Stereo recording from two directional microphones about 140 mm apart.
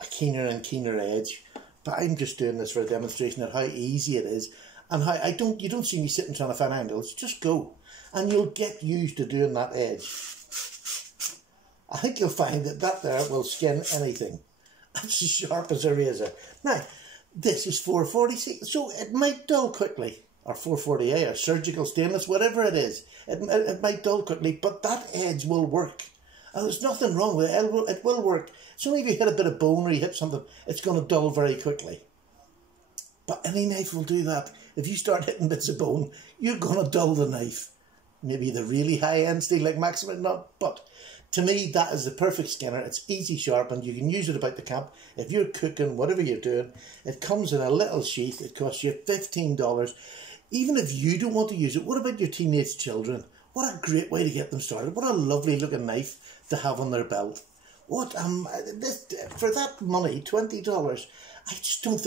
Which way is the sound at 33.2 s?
30° right (ahead or behind).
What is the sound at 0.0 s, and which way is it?
Speech, 35° right (ahead or behind).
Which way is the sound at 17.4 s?
30° right (ahead or behind).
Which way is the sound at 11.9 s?
30° right (ahead or behind).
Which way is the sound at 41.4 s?
35° right (ahead or behind).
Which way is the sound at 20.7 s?
30° right (ahead or behind).